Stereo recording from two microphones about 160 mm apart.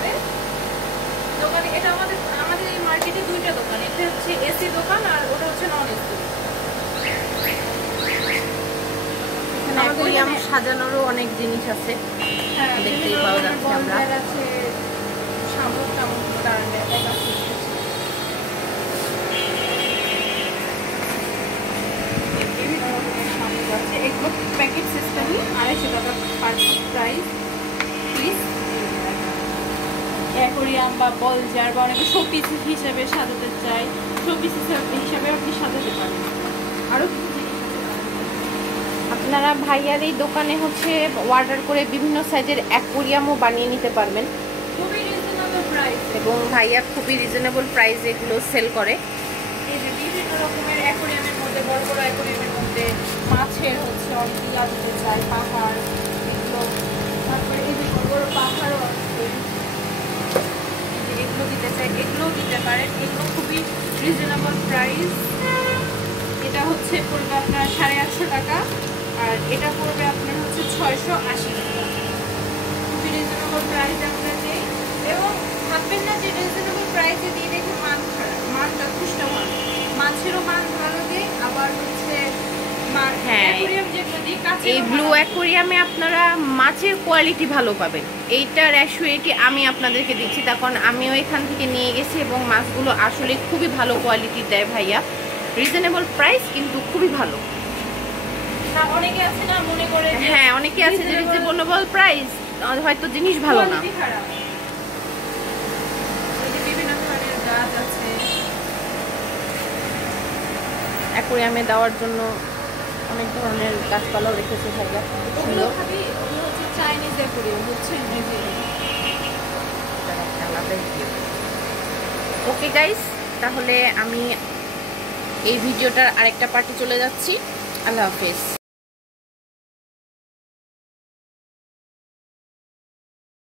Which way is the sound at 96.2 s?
5° right (ahead or behind).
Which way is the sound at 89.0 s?
10° right (ahead or behind).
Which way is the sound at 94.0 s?
Centre (ahead or behind).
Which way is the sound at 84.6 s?
5° right (ahead or behind).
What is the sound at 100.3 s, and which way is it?
Speech, 10° right (ahead or behind).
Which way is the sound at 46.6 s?
15° right (ahead or behind).